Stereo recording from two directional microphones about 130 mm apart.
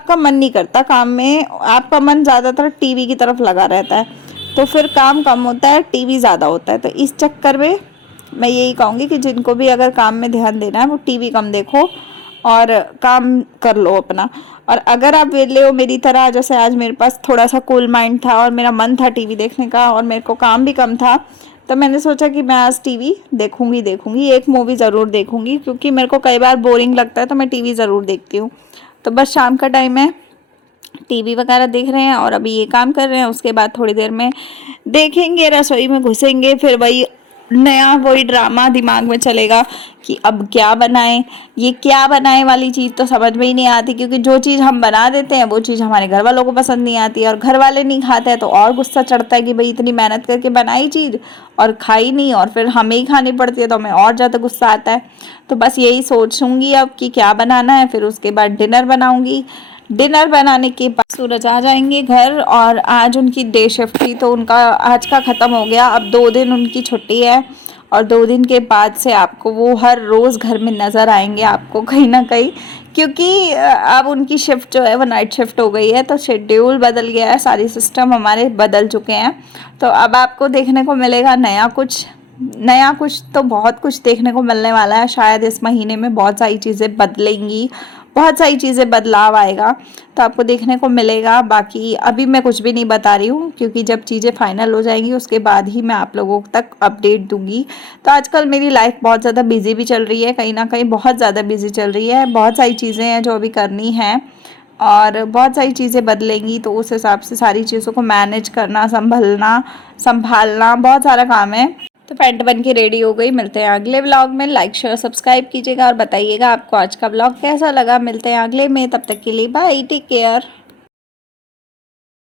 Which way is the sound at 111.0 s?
35° left (ahead or behind).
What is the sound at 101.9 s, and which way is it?
A woman's voice, 35° left (ahead or behind).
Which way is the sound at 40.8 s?
45° left (ahead or behind).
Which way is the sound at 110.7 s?
10° left (ahead or behind).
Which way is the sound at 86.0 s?
25° left (ahead or behind).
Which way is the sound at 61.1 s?
55° left (ahead or behind).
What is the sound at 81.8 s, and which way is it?
A woman's voice, 40° left (ahead or behind).